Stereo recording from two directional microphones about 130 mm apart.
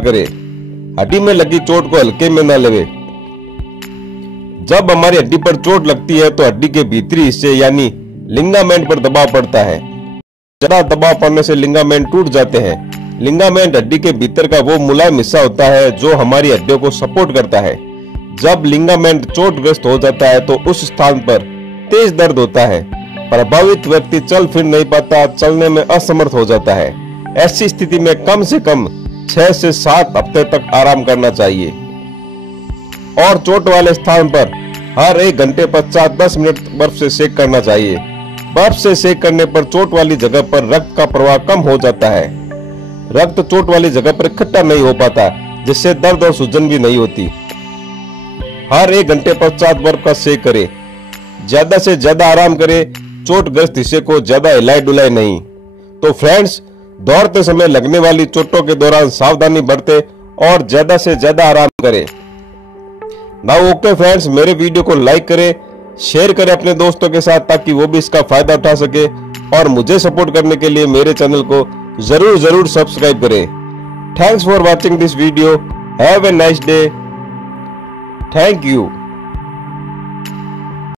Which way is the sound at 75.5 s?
15° right (ahead or behind).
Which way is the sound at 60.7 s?
20° right (ahead or behind).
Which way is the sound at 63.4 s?
20° right (ahead or behind).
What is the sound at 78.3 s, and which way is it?
A man's voice, 20° right (ahead or behind).